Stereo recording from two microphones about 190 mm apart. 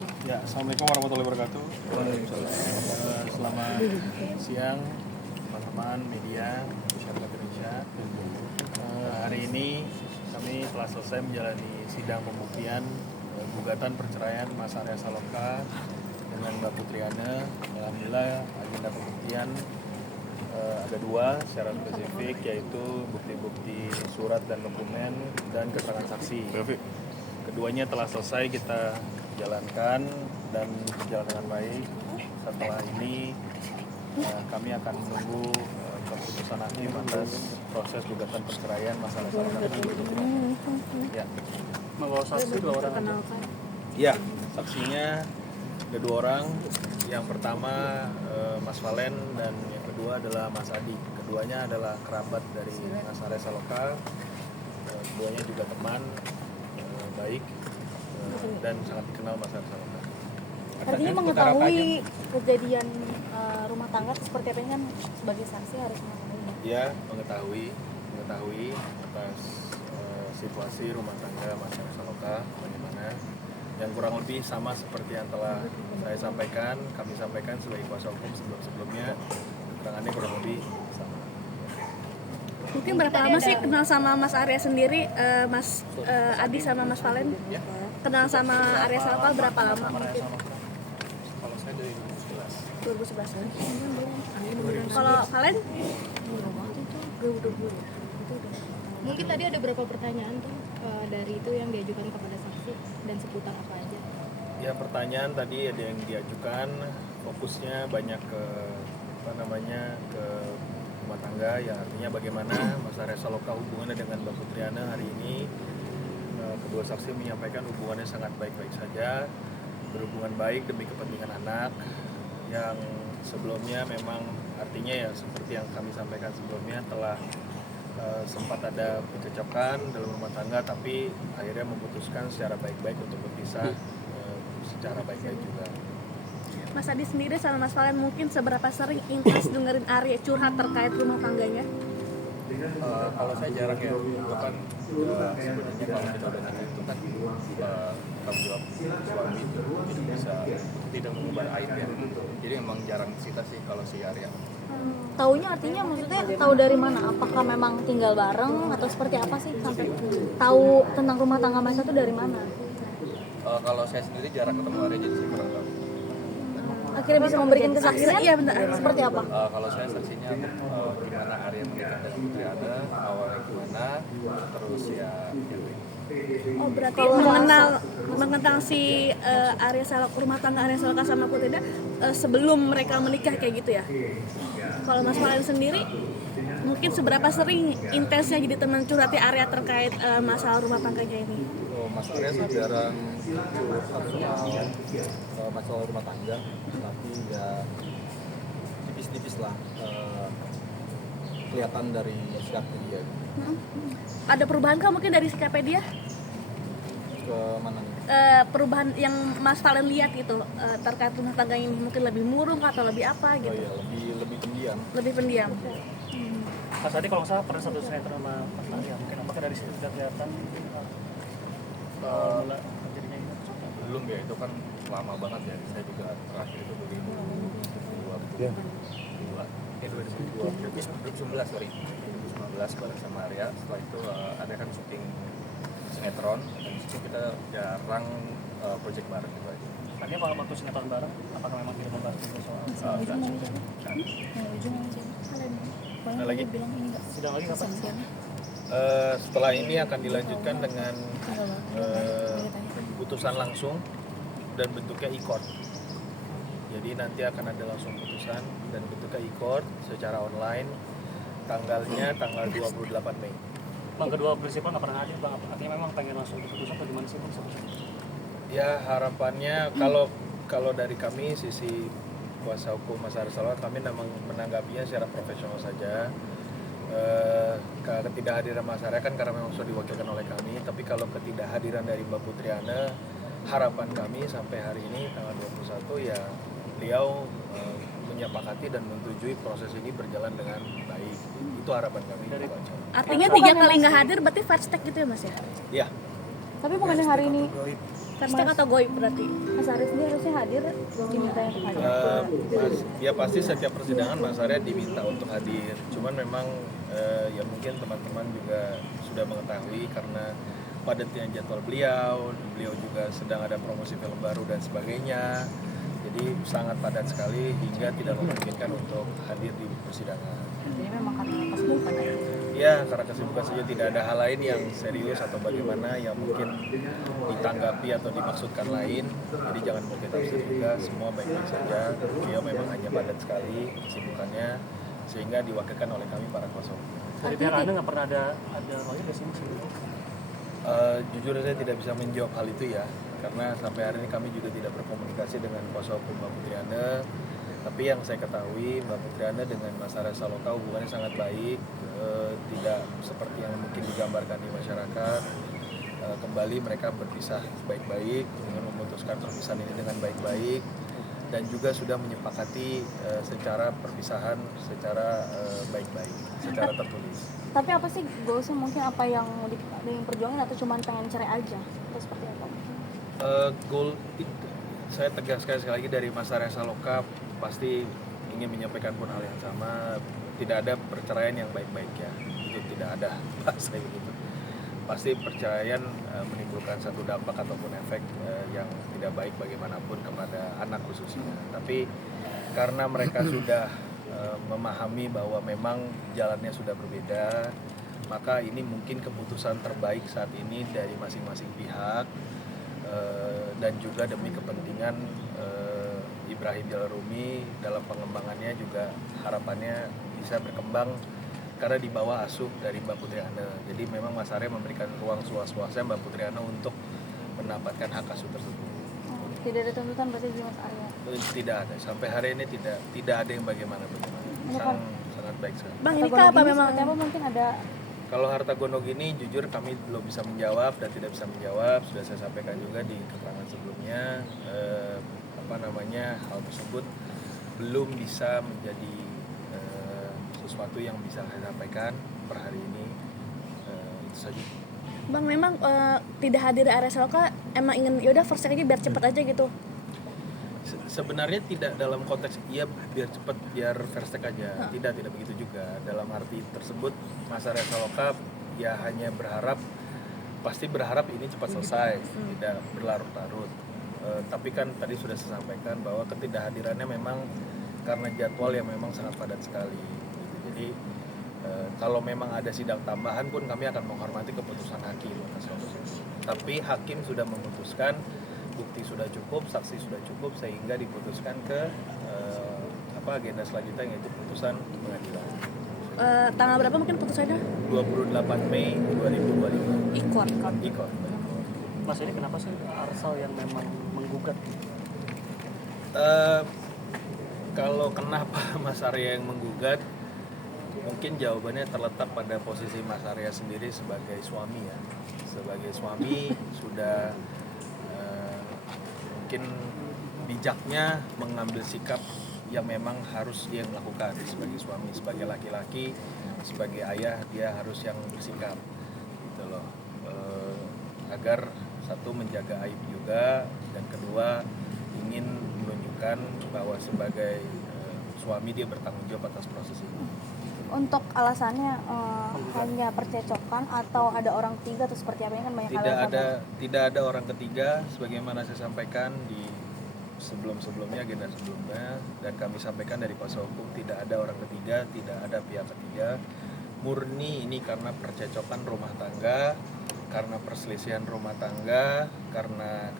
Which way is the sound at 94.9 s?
65° left (ahead or behind).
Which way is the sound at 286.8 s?
5° right (ahead or behind).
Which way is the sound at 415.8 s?
5° right (ahead or behind).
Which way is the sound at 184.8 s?
50° left (ahead or behind).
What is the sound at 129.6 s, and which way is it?
Speech, 5° right (ahead or behind).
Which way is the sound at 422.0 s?
5° right (ahead or behind).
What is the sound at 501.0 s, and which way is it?
Speech, 5° right (ahead or behind).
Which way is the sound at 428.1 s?
5° right (ahead or behind).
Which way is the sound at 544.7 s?
5° right (ahead or behind).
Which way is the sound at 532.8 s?
20° left (ahead or behind).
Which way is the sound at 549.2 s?
Centre (ahead or behind).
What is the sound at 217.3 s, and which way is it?
Speech, 25° right (ahead or behind).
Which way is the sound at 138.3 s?
60° left (ahead or behind).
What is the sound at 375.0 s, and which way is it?
Speech, 5° right (ahead or behind).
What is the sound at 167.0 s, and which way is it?
A woman's voice, 20° left (ahead or behind).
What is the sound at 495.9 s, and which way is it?
Speech, 5° right (ahead or behind).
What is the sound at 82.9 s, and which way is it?
A woman's voice, 55° left (ahead or behind).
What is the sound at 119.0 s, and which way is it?
Speech, 5° right (ahead or behind).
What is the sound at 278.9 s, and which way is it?
Speech, 5° right (ahead or behind).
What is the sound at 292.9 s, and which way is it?
A woman's voice, 65° left (ahead or behind).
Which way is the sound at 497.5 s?
5° right (ahead or behind).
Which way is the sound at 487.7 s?
5° right (ahead or behind).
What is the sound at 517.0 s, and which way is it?
Speech, 5° right (ahead or behind).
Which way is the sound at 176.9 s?
15° left (ahead or behind).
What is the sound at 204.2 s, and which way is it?
Speech, 60° left (ahead or behind).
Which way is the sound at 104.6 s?
10° right (ahead or behind).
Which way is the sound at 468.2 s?
5° right (ahead or behind).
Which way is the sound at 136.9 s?
60° left (ahead or behind).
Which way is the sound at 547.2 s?
5° right (ahead or behind).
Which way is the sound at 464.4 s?
5° right (ahead or behind).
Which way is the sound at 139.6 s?
55° left (ahead or behind).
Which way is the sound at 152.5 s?
15° right (ahead or behind).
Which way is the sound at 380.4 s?
5° right (ahead or behind).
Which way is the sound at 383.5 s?
5° right (ahead or behind).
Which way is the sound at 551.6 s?
5° right (ahead or behind).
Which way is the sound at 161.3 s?
20° left (ahead or behind).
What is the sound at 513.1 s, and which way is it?
Speech, 5° right (ahead or behind).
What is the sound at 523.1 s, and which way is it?
Speech, 5° right (ahead or behind).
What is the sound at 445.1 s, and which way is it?
A woman's voice, 60° left (ahead or behind).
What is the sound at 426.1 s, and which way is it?
A woman's voice, 60° left (ahead or behind).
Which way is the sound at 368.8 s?
20° left (ahead or behind).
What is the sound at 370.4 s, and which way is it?
Speech, 20° left (ahead or behind).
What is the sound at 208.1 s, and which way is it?
A woman's voice, 55° left (ahead or behind).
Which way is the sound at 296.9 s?
25° left (ahead or behind).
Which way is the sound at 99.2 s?
35° right (ahead or behind).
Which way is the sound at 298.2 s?
65° left (ahead or behind).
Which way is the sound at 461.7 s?
5° right (ahead or behind).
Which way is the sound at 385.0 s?
5° right (ahead or behind).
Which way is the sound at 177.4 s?
55° left (ahead or behind).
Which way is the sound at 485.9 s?
70° left (ahead or behind).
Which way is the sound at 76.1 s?
10° right (ahead or behind).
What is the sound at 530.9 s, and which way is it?
Speech, 20° left (ahead or behind).